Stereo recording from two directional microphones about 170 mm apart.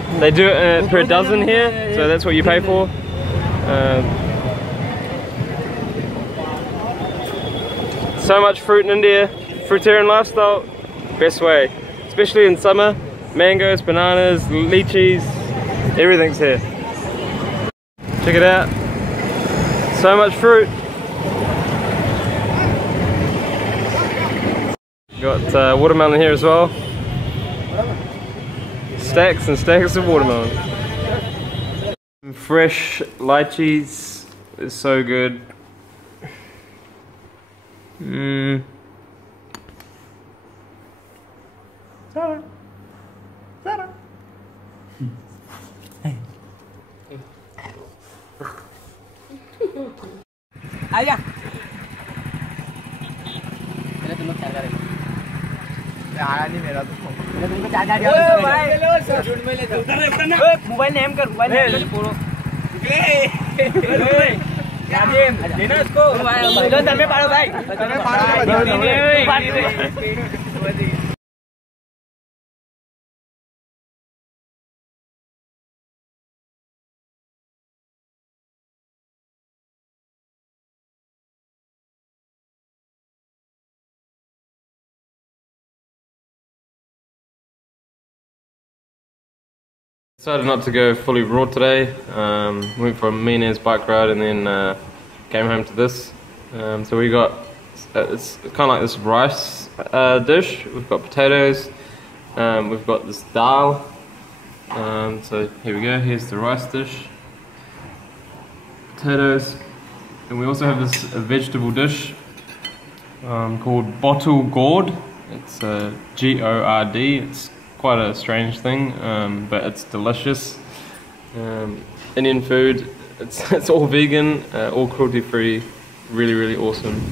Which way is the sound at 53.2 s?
40° right (ahead or behind).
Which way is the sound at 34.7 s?
Centre (ahead or behind).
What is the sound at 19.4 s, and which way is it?
Vehicle, 60° right (ahead or behind).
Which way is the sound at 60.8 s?
10° left (ahead or behind).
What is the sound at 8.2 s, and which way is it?
Speech, 5° right (ahead or behind).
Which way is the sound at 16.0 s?
15° right (ahead or behind).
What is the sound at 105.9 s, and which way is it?
Speech, centre (ahead or behind).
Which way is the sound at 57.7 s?
15° right (ahead or behind).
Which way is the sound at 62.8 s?
55° right (ahead or behind).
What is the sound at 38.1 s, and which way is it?
Speech, 5° right (ahead or behind).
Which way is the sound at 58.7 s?
45° right (ahead or behind).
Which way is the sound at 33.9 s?
Centre (ahead or behind).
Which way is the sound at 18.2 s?
Centre (ahead or behind).